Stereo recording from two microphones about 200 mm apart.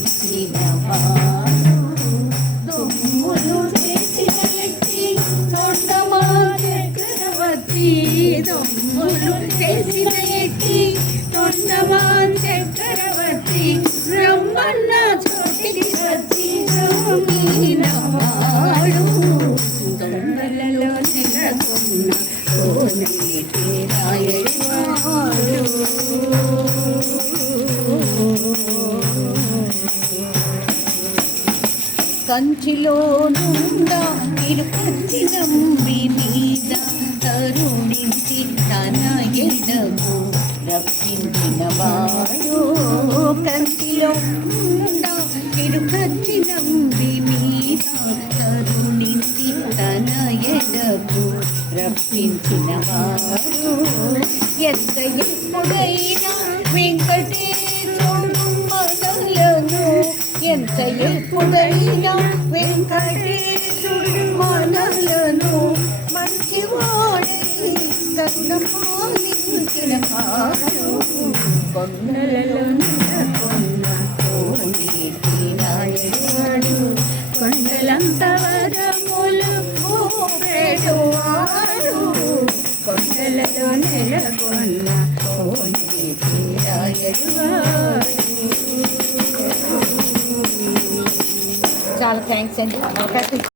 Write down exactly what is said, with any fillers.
చక్రవర్తి బ్రహ్మన్న చోటికి వచ్చి వాడు దొంగలలో నెలకొన్న కోనేటి రాయవాడు కంచిలో నుండా ఇరుకొచ్చి నంబి మీద కరుణించి తన ఎడము రక్షించిన వాడు కంచిలో నుండా ఇరుకొచ్చి నంబి మీద కరుణించి తన ఎడము రక్షించిన వాడు ఎంత ఎప్పుడైనా వెంకటేశ్వరుడు మనలను ఎంత ఎప్పుడైనా వెంకటేశ్వరుడు మనలను మంచివాడై కరుణ పాలించిన వాడు కొండలలో నెలకొన్న కోనేటి రాయవాడు కొండలంత వరములు కోపెడువాడు కొండలలో నెలకొన్న కోనేటి రాయవాడు. చాలా థ్యాంక్స్ అండి. అవకాశం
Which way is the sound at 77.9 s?
60° right (ahead or behind).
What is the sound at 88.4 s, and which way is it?
Music, 10° right (ahead or behind).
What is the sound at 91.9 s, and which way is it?
Tambourine, 20° left (ahead or behind).